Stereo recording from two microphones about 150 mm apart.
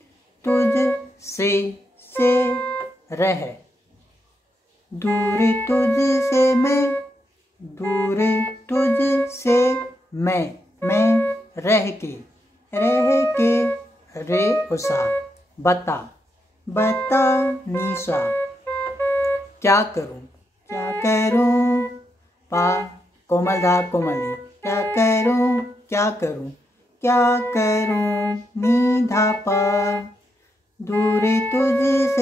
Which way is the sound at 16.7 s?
15° left (ahead or behind).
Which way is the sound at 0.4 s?
15° left (ahead or behind).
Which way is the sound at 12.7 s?
15° left (ahead or behind).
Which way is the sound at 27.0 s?
15° left (ahead or behind).